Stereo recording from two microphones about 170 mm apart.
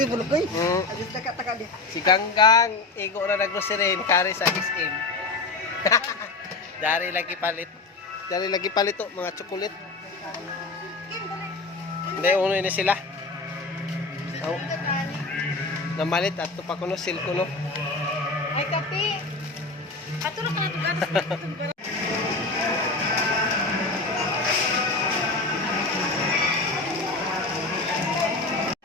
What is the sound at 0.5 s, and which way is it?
Speech, 20° left (ahead or behind).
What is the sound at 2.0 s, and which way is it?
Speech, 25° left (ahead or behind).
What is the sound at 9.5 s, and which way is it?
Speech, 25° left (ahead or behind).